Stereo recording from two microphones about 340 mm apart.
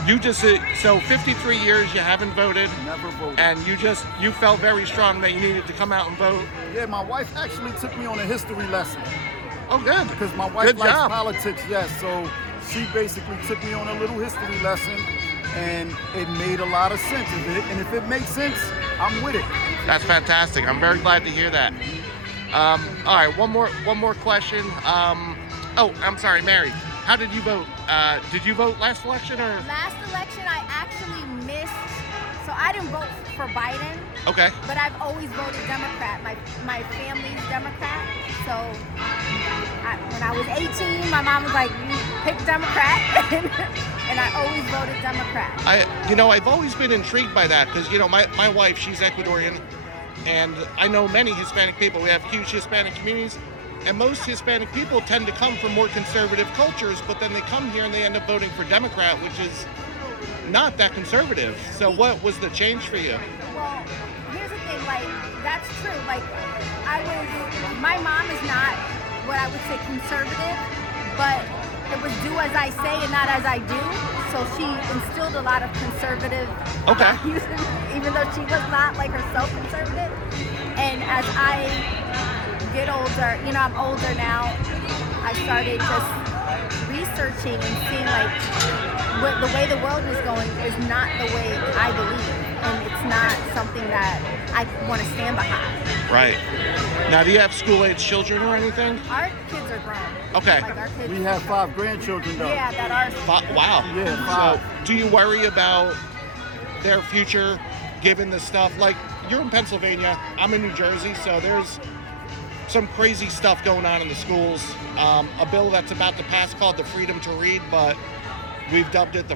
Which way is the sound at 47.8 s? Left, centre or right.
Centre.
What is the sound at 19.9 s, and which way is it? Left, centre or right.
Speech, centre.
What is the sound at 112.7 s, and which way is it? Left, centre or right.
Speech, centre.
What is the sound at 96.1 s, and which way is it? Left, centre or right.
Speech, centre.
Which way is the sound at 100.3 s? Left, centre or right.
Centre.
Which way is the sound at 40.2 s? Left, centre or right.
Centre.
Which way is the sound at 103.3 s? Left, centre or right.
Centre.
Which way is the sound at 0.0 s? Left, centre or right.
Centre.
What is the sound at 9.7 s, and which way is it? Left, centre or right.
Speech, centre.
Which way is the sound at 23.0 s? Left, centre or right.
Centre.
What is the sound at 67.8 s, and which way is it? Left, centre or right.
Speech, centre.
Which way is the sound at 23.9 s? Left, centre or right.
Centre.